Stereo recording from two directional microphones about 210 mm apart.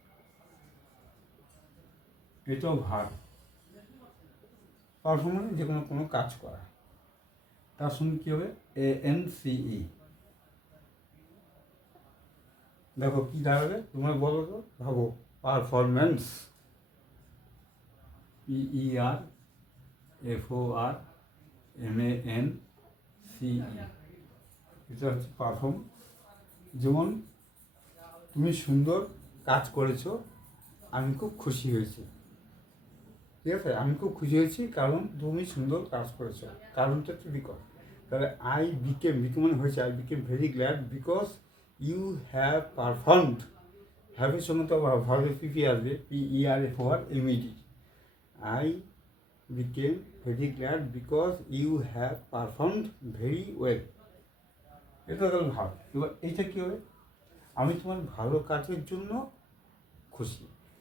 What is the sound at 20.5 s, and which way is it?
Speech, 20° left (ahead or behind).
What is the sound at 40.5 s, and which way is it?
Speech, 25° left (ahead or behind).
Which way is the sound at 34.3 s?
25° left (ahead or behind).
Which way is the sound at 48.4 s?
25° left (ahead or behind).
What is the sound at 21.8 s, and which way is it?
Speech, 5° left (ahead or behind).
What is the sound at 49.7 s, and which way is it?
Speech, 25° left (ahead or behind).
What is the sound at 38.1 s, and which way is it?
Speech, 20° left (ahead or behind).